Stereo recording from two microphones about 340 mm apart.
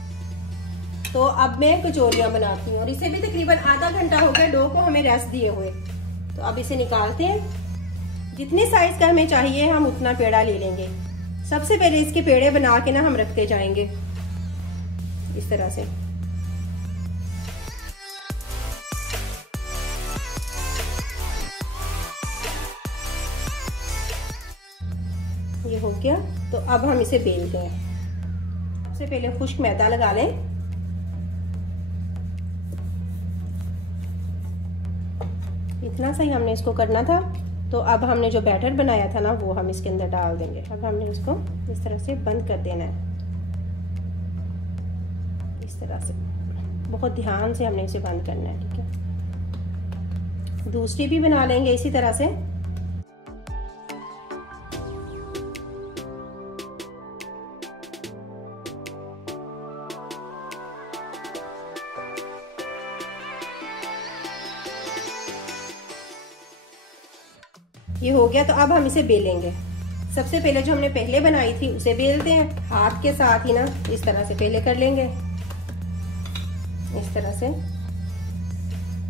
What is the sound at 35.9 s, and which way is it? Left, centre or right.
A woman's voice, centre.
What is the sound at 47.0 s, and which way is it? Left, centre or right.
A woman's voice, left.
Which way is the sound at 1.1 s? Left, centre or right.
Centre.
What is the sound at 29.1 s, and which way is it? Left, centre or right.
A woman's voice, centre.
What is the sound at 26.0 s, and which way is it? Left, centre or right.
A woman's voice, left.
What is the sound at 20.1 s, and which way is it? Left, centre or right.
Music, centre.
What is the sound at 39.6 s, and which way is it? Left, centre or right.
A woman's voice, centre.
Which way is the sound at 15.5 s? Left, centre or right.
Left.